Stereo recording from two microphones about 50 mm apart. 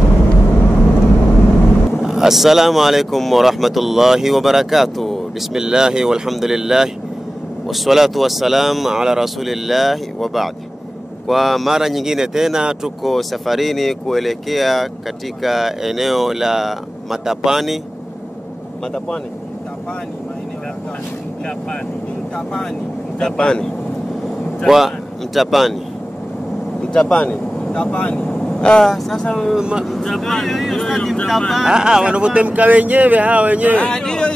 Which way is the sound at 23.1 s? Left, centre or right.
Centre.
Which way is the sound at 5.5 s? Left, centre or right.
Centre.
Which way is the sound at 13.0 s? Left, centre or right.
Centre.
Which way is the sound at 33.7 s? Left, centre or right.
Centre.